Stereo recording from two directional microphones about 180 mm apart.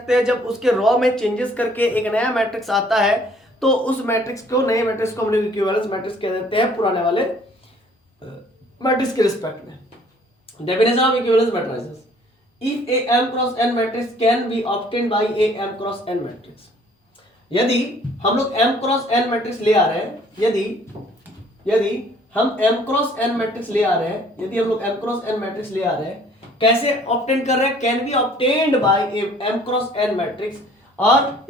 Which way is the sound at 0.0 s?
5° right (ahead or behind).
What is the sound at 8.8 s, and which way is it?
Speech, 20° left (ahead or behind).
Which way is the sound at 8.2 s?
30° left (ahead or behind).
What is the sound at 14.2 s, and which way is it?
Speech, 30° left (ahead or behind).